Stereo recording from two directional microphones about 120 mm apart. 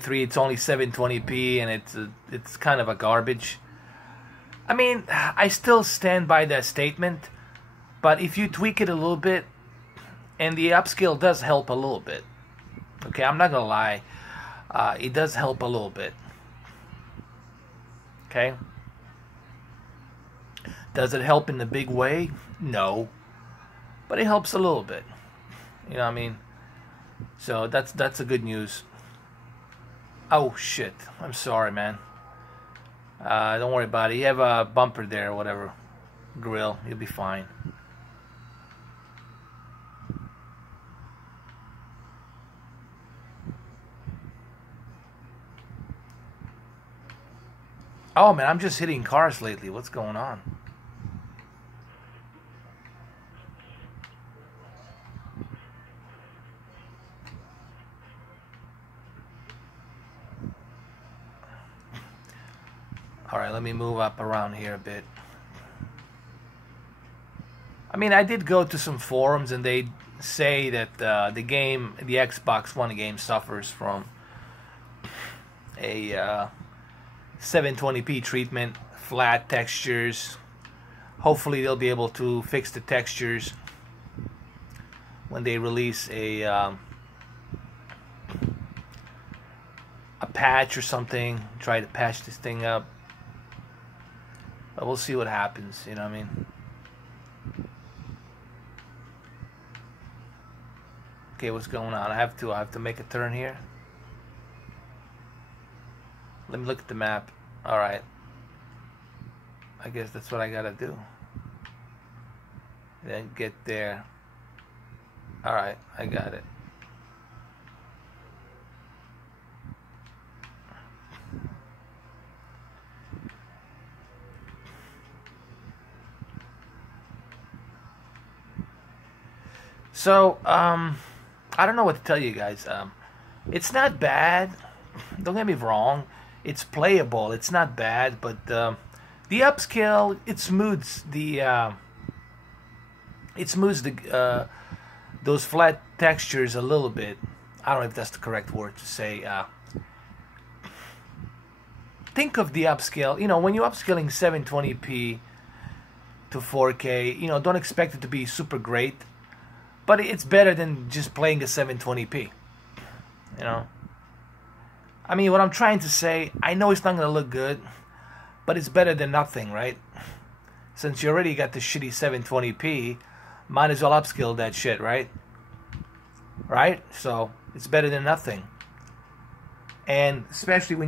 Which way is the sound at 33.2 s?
5° left (ahead or behind).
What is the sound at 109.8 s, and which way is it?
Speech, 5° left (ahead or behind).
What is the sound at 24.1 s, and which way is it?
Speech, 5° left (ahead or behind).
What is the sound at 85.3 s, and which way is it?
Speech, 5° left (ahead or behind).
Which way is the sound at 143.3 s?
5° left (ahead or behind).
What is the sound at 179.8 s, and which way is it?
Speech, 5° left (ahead or behind).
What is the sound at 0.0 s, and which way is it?
Speech, 10° left (ahead or behind).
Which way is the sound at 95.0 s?
5° left (ahead or behind).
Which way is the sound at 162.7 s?
Centre (ahead or behind).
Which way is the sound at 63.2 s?
Centre (ahead or behind).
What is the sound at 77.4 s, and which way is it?
Speech, 5° left (ahead or behind).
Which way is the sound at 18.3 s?
5° left (ahead or behind).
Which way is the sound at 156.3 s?
5° left (ahead or behind).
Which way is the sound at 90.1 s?
5° left (ahead or behind).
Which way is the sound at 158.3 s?
5° left (ahead or behind).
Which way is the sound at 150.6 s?
Centre (ahead or behind).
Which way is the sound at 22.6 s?
5° left (ahead or behind).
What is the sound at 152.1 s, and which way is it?
Speech, 5° left (ahead or behind).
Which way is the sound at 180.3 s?
15° left (ahead or behind).